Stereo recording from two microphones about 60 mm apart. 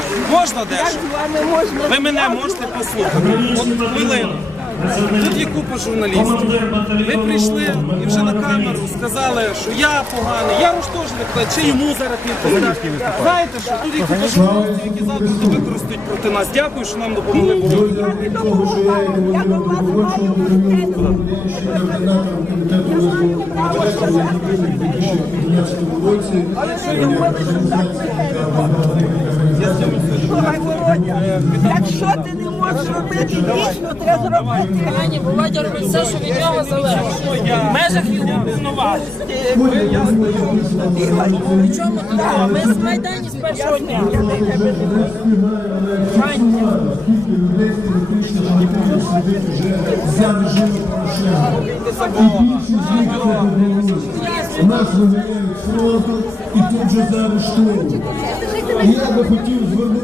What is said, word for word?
Можна дещо? Ви мене можете послухати? От хвилину. Тут є купа журналістів. Ви прийшли і вже на камеру сказали, що я поганий. Ярош теж не вкладає, чи йому зараз не вкладає. Знаєте що, тут є купа журналістів, які завтра це використають проти нас. Дякую, що нам допомогли. Я не допомагаю. Я до вас маю претензію. Я знаю право, що це. Але що я маю так якщо ти не можеш робити, дійсно треба зробити. Ані, Володя робить все, що від нього залежить. В межах його повноважень. При чому тут? Ми з Майдані з першого дня. Ані. Нас виганяють з фронту і тут же заарештовують. Я би хотів звернути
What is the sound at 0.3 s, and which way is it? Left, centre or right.
Speech, centre.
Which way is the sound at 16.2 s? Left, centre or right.
Centre.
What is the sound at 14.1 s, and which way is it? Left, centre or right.
A man's voice, right.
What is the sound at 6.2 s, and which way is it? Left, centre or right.
A man's voice, right.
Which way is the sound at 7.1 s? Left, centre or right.
Centre.